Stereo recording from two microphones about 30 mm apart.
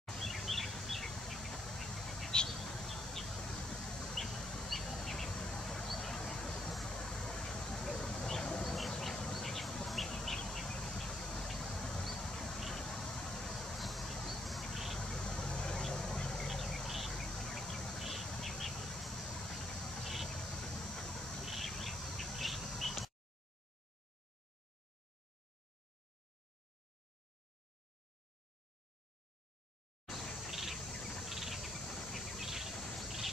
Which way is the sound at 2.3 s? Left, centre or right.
Left.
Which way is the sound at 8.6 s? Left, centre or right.
Centre.